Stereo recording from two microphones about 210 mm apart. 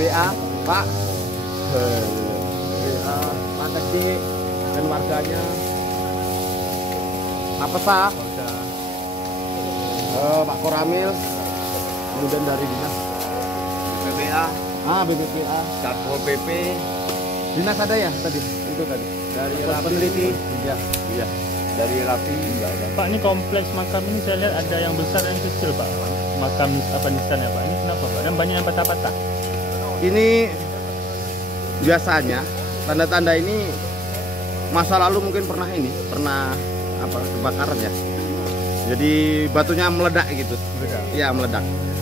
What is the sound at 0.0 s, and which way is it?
Music, 10° right (ahead or behind).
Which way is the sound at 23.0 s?
25° left (ahead or behind).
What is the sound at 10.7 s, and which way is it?
Speech, 15° right (ahead or behind).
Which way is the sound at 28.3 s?
20° left (ahead or behind).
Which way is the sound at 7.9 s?
10° right (ahead or behind).